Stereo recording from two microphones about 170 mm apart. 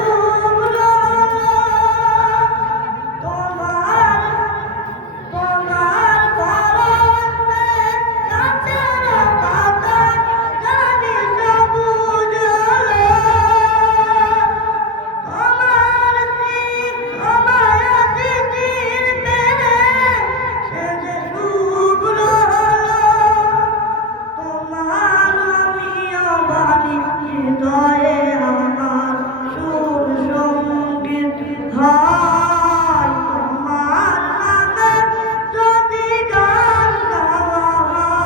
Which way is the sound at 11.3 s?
25° left (ahead or behind).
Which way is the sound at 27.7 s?
25° left (ahead or behind).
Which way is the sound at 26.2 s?
25° left (ahead or behind).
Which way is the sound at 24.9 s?
25° left (ahead or behind).